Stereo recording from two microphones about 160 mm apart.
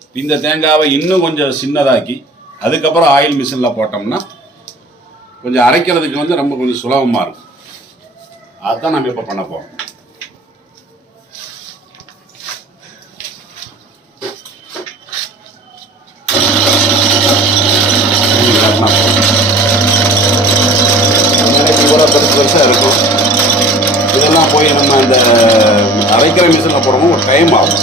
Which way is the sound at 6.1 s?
15° left (ahead or behind).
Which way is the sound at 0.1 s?
15° left (ahead or behind).